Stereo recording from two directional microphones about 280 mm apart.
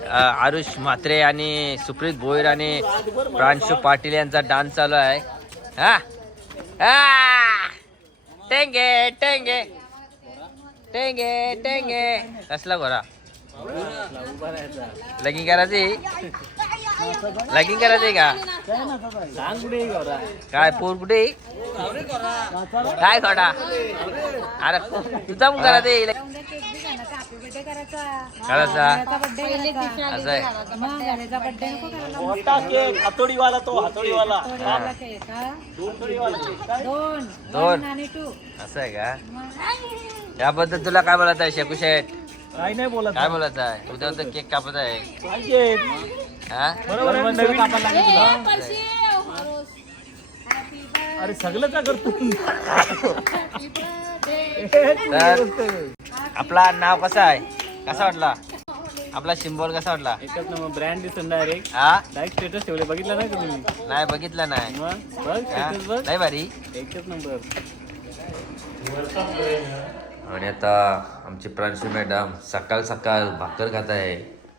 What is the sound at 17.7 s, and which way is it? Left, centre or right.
A man's voice, centre.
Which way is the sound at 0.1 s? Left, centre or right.
Centre.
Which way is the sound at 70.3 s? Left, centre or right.
Centre.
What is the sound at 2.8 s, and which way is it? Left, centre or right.
A man's voice, left.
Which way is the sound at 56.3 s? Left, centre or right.
Centre.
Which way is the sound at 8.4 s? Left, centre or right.
Centre.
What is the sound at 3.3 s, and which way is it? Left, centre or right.
A man's voice, centre.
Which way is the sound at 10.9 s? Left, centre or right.
Centre.